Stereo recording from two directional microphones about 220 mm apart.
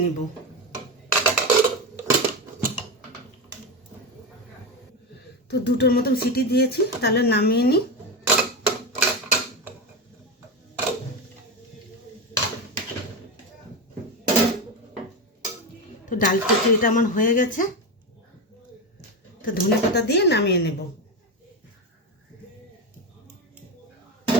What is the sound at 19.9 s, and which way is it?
A woman's voice, 50° left (ahead or behind).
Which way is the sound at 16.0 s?
40° left (ahead or behind).